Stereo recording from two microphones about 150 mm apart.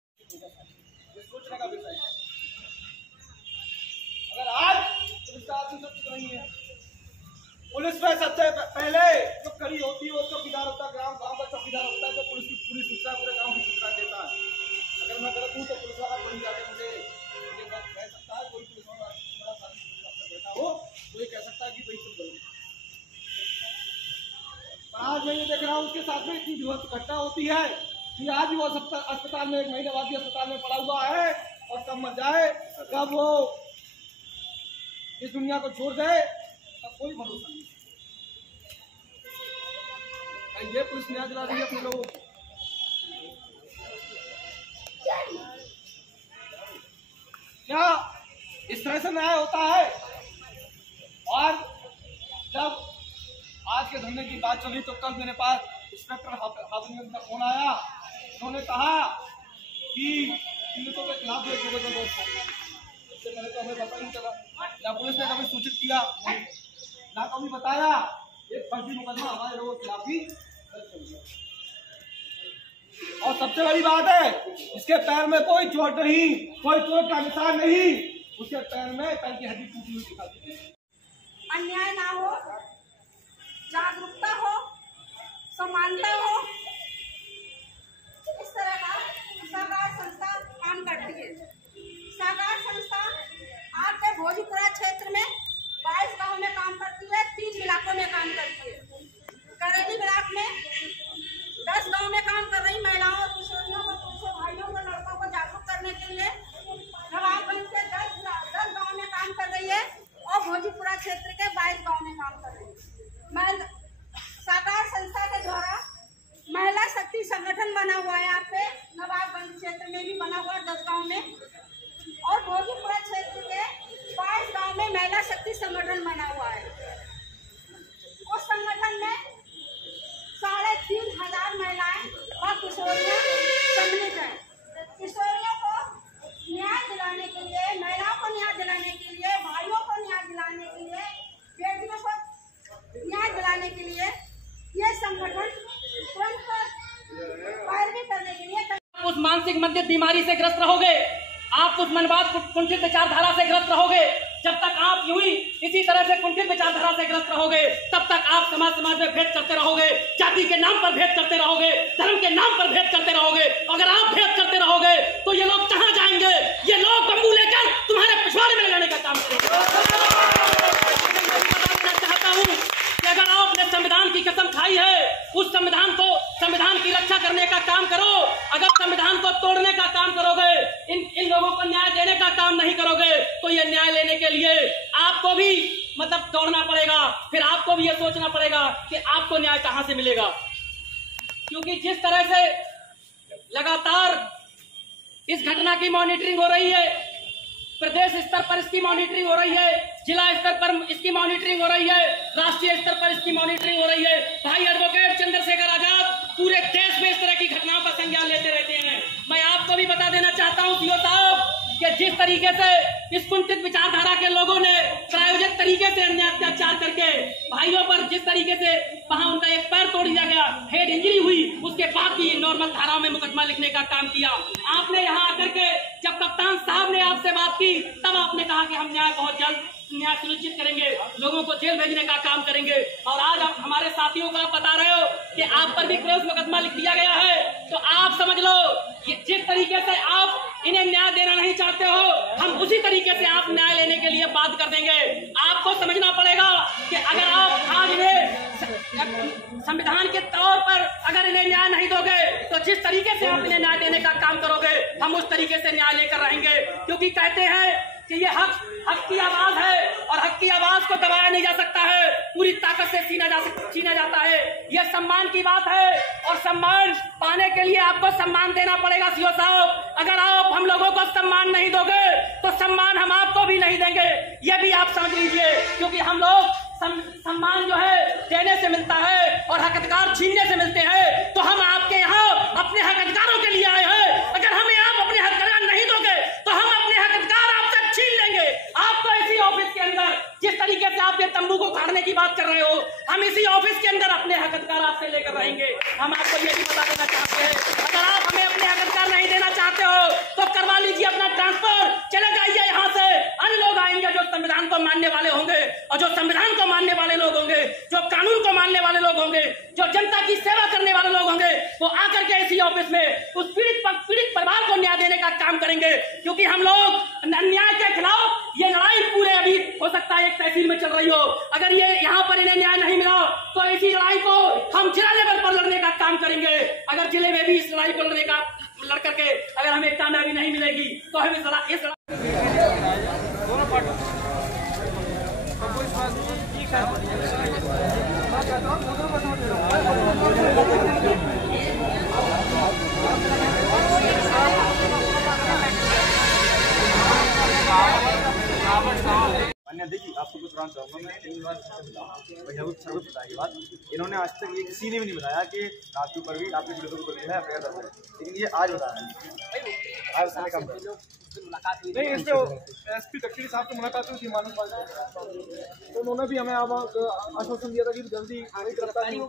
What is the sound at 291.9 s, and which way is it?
A woman's voice, 20° right (ahead or behind).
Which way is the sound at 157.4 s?
Centre (ahead or behind).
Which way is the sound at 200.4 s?
10° left (ahead or behind).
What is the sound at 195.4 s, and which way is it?
A man's voice, centre (ahead or behind).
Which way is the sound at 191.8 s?
Centre (ahead or behind).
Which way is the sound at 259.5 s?
25° right (ahead or behind).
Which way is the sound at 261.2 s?
10° right (ahead or behind).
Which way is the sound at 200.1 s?
Centre (ahead or behind).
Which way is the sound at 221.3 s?
5° right (ahead or behind).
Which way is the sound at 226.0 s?
5° right (ahead or behind).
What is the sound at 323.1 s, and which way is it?
A man's voice, 25° right (ahead or behind).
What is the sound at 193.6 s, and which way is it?
A man's voice, 5° right (ahead or behind).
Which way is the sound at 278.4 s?
30° right (ahead or behind).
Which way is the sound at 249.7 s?
25° right (ahead or behind).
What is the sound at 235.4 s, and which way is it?
A man's voice, 5° right (ahead or behind).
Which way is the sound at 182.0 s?
Centre (ahead or behind).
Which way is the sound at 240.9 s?
10° right (ahead or behind).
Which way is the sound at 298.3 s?
20° right (ahead or behind).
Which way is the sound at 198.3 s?
25° right (ahead or behind).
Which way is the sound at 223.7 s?
5° right (ahead or behind).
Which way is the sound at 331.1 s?
15° right (ahead or behind).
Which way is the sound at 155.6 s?
10° right (ahead or behind).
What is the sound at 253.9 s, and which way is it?
A man's voice, 25° right (ahead or behind).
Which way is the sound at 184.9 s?
Centre (ahead or behind).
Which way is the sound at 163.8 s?
Centre (ahead or behind).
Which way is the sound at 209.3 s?
90° left.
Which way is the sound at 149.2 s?
5° left (ahead or behind).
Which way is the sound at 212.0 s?
5° left (ahead or behind).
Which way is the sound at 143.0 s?
10° right (ahead or behind).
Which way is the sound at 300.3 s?
20° right (ahead or behind).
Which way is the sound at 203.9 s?
90° left.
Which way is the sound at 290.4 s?
25° right (ahead or behind).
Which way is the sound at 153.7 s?
10° left (ahead or behind).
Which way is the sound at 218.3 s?
5° right (ahead or behind).